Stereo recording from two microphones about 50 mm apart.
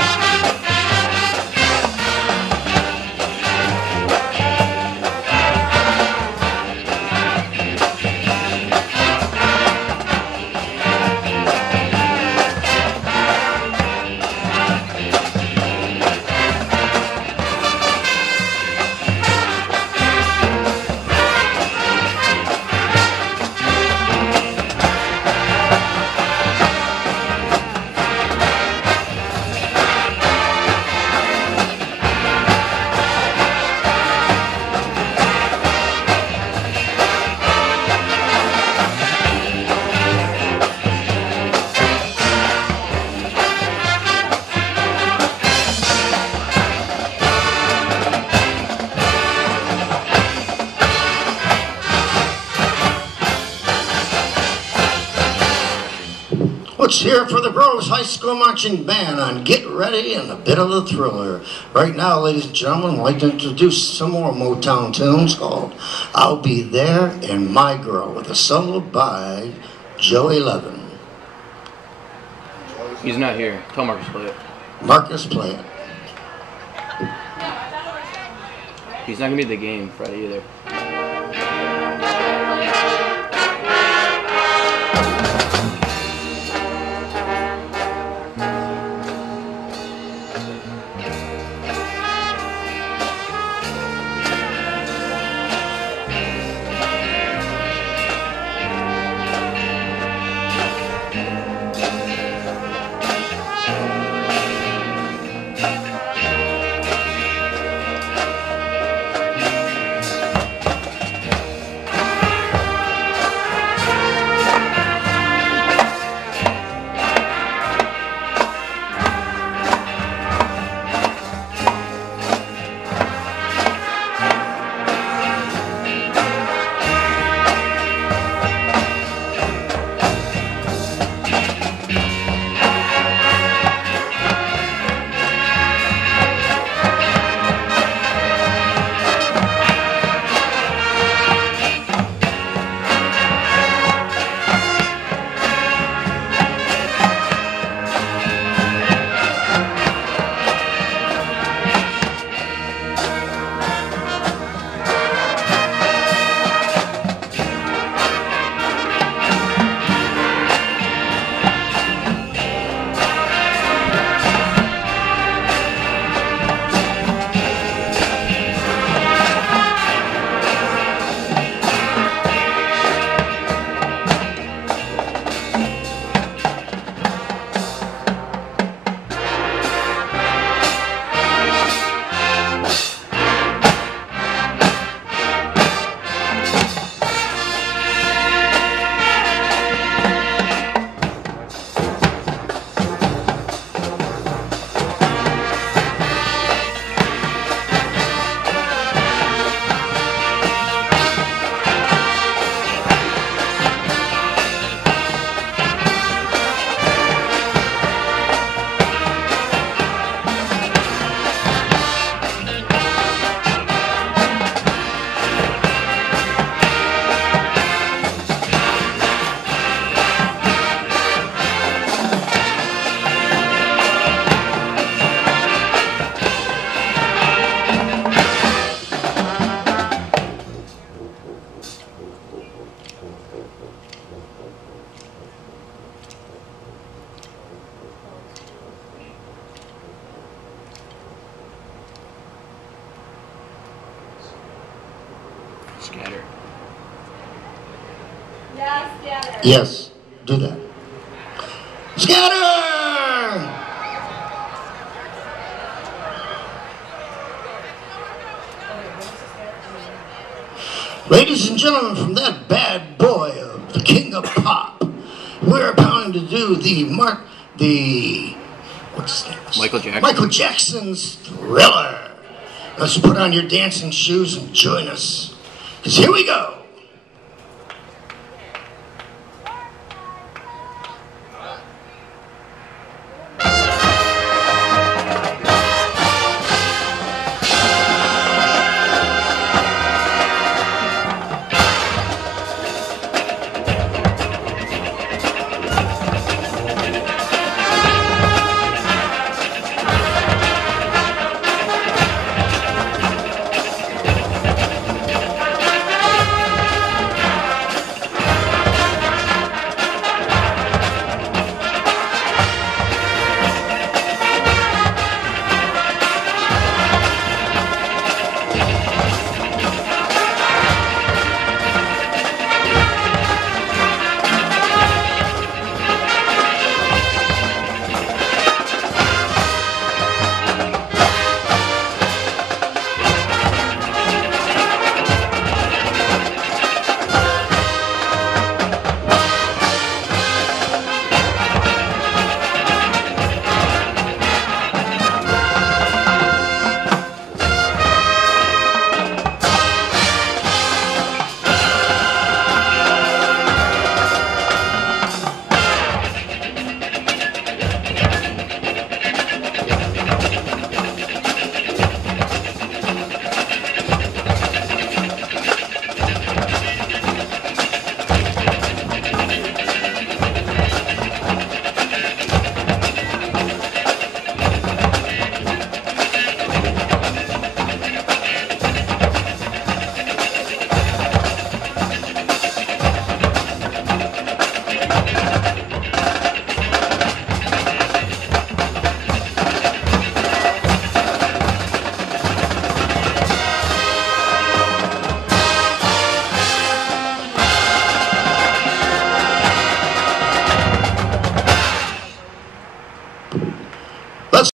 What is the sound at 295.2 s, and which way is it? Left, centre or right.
Music, centre.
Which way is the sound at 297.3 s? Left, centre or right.
Centre.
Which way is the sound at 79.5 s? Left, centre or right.
Centre.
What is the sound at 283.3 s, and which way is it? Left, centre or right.
Music, centre.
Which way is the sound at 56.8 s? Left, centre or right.
Centre.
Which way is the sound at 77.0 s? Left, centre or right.
Centre.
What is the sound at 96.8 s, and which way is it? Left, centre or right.
Music, centre.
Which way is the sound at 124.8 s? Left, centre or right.
Centre.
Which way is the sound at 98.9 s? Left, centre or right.
Centre.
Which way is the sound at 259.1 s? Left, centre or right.
Centre.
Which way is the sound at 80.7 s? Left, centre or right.
Centre.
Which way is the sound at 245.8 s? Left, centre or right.
Centre.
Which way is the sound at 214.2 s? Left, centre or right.
Centre.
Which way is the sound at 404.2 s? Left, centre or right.
Centre.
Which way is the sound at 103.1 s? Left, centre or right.
Centre.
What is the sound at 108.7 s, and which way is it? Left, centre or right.
Music, centre.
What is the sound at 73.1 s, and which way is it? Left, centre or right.
Speech, centre.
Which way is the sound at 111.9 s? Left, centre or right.
Centre.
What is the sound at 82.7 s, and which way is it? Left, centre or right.
Brass instrument, centre.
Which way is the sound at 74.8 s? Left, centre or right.
Centre.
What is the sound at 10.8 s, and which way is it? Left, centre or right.
Music, centre.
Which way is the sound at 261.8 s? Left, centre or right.
Centre.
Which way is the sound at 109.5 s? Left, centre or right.
Centre.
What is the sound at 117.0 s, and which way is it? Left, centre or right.
Music, centre.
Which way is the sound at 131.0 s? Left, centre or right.
Centre.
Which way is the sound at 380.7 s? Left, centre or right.
Centre.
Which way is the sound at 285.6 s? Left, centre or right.
Centre.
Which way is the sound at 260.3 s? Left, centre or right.
Centre.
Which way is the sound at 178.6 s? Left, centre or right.
Centre.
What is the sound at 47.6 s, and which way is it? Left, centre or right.
Music, centre.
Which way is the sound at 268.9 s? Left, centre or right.
Centre.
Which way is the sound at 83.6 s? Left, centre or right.
Centre.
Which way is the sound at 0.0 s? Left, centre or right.
Centre.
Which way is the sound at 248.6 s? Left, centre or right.
Centre.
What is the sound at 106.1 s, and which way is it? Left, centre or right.
Music, centre.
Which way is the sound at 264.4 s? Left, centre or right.
Centre.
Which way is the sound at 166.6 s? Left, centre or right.
Centre.